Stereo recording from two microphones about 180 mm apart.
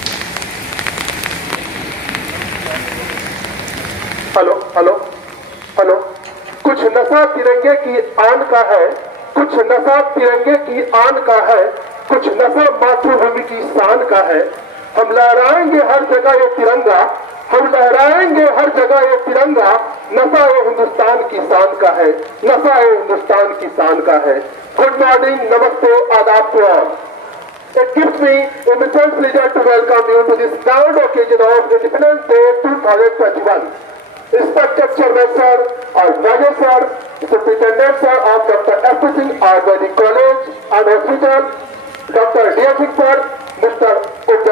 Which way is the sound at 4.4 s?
20° right (ahead or behind).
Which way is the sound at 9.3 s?
35° right (ahead or behind).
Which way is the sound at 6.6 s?
30° right (ahead or behind).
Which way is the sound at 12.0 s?
40° right (ahead or behind).